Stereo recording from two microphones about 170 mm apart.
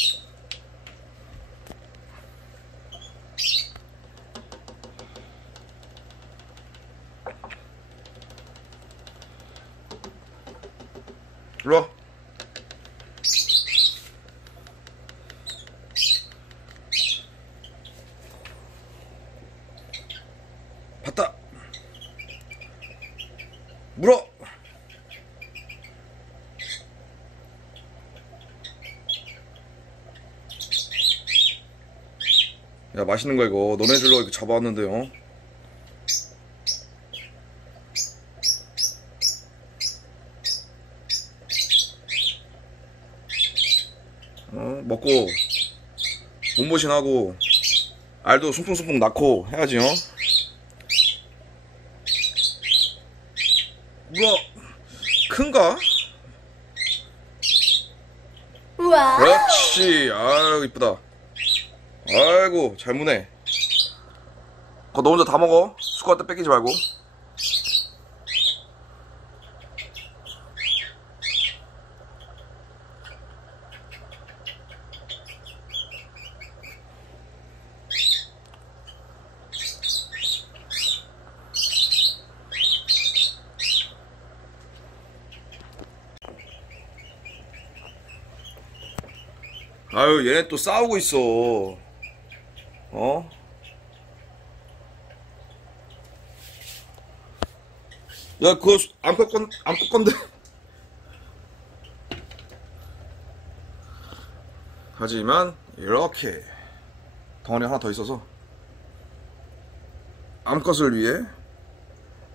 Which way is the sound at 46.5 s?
Centre (ahead or behind).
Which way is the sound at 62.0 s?
Centre (ahead or behind).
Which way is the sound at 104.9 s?
25° right (ahead or behind).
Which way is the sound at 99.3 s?
25° right (ahead or behind).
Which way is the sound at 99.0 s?
15° right (ahead or behind).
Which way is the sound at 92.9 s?
Centre (ahead or behind).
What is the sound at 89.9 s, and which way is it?
Speech, centre (ahead or behind).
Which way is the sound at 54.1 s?
Centre (ahead or behind).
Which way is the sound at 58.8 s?
Centre (ahead or behind).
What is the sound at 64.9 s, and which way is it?
Speech, centre (ahead or behind).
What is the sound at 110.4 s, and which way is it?
Speech, 25° right (ahead or behind).